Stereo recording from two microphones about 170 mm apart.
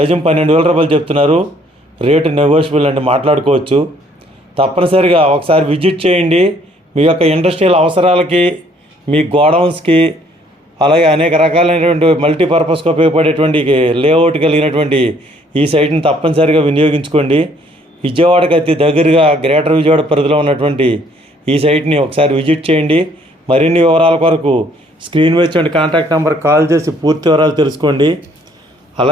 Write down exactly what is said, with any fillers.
గజం పన్నెండు వేల రూపాయలు చెప్తున్నారు. రేటు నెగోషియబుల్ అంటే మాట్లాడుకోవచ్చు. తప్పనిసరిగా ఒకసారి విజిట్ చేయండి. మీ యొక్క ఇండస్ట్రియల్ అవసరాలకి, మీ గోడౌన్స్కి, అలాగే అనేక రకాలైనటువంటి మల్టీపర్పస్కి ఉపయోగపడేటువంటి లేఅవుట్ కలిగినటువంటి ఈ సైట్ని తప్పనిసరిగా వినియోగించుకోండి. విజయవాడకి అతి దగ్గరగా గ్రేటర్ విజయవాడ పరిధిలో ఉన్నటువంటి ఈ సైట్ని ఒకసారి విజిట్ చేయండి. మరిన్ని వివరాల కొరకు స్క్రీన్ మీద కాంటాక్ట్ నెంబర్ కాల్ చేసి పూర్తి వివరాలు తెలుసుకోండి.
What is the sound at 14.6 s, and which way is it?
A man's voice, 35° right (ahead or behind).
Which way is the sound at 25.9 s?
20° right (ahead or behind).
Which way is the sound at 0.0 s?
35° right (ahead or behind).